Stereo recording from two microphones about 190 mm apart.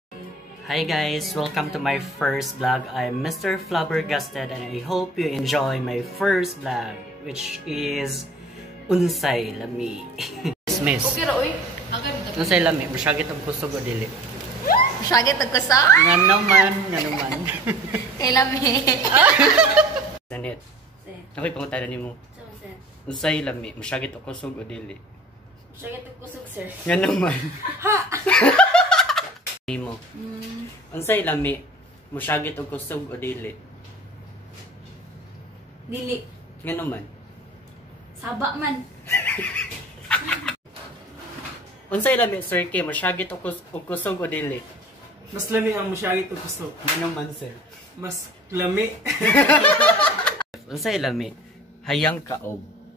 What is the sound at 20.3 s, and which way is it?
Speech, 5° left (ahead or behind).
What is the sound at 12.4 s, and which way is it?
Speech, 5° right (ahead or behind).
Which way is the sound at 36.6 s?
10° left (ahead or behind).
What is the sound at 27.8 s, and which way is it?
Speech, 15° right (ahead or behind).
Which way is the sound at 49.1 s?
10° left (ahead or behind).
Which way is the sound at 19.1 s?
5° right (ahead or behind).